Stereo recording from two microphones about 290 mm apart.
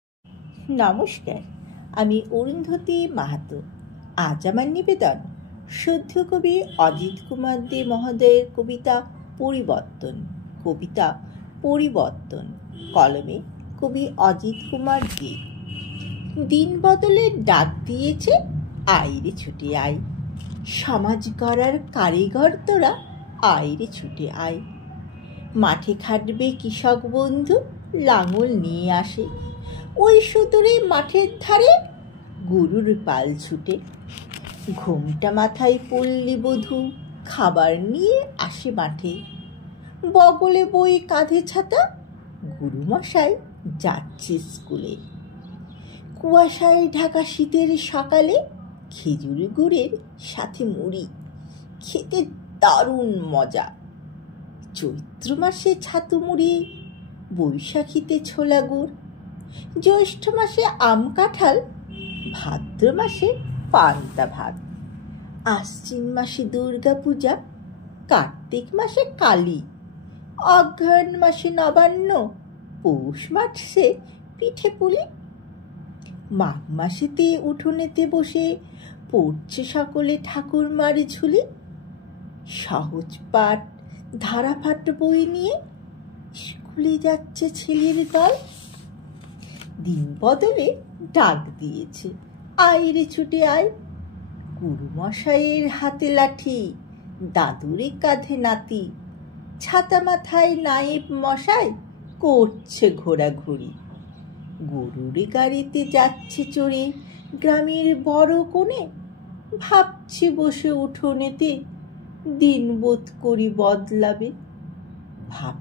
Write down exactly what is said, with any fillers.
নমস্কার, আমি অরুন্ধতী মাহাতো। আজ আমার নিবেদন সদ্য কবি অজিত কুমার দে মহোদয়ের কবিতা পরিবর্তন। কবিতা পরিবর্তন কলমে কবি অজিত কুমার দে। দিন বদলের ডাক দিয়েছে, আইরে ছুটে আয়। সমাজ গড়ার কারিগর তোরা, আইরে ছুটে আয়। মাঠে খাটবে কৃষক বন্ধু, লাঙল নিয়ে আসে। ওই সুদূরে মাঠের ধারে গরুর পাল ছুটে। ঘোমটা মাথায় পল্লী বধূ, খাবার নিয়ে আসে মাঠে। বগলে বই কাঁধে ছাতা, গুরুমশাই যাচ্ছে স্কুলে। কুয়াশায় ঢাকা শীতের সকালে, খেজুর গুড়ের সাথে মুড়ি খেতে দারুণ মজা। চৈত্র মাসে ছাতু মুড়ি, বৈশাখীতে ছোলা গুড়। জ্যৈষ্ঠ মাসে আম কাঁঠাল, ভাদ্র মাসে পান্তা ভাত। আশ্বিন মাসে দুর্গা পূজা, কার্তিক মাসে কালী। অঘ্রাণ মাসে নবান্ন, পৌষ মাসে পিঠে পুলি। মাঘ মাসেতে উঠোনেতে বসে পড়ছে সকলে ঠাকুরমার ঝুলি। সহজ পাঠ ধারাপাঠ বই নিয়ে স্কুলে যাচ্ছে ছেলের দল। দিন বদলে ডাক দিয়েছে, আইরে ছুটে আয়। গুরুমশাইয়ের হাতে লাঠি, দাদুরে কাঁধে নাতি। ছাতা মাথায় নায়েব মশাই, করছে ঘোরাঘুরি। গরুরে গাড়িতে যাচ্ছে চড়ে গ্রামের বড় কোণে। ভাবছে বসে উঠোনেতে, দিন বোধ করি বদলাবে। ভাব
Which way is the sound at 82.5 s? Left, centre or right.
Centre.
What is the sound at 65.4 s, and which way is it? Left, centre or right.
Speech, centre.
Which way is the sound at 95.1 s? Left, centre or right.
Centre.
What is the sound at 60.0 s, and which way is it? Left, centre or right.
A woman's voice, centre.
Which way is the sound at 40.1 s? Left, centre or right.
Centre.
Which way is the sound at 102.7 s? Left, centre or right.
Centre.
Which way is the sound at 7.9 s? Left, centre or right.
Centre.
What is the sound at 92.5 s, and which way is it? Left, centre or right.
A woman's voice, centre.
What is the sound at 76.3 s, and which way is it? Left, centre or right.
Speech, centre.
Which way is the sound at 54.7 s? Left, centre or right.
Centre.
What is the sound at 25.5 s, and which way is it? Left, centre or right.
A woman's voice, centre.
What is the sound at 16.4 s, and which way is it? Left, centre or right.
A woman's voice, centre.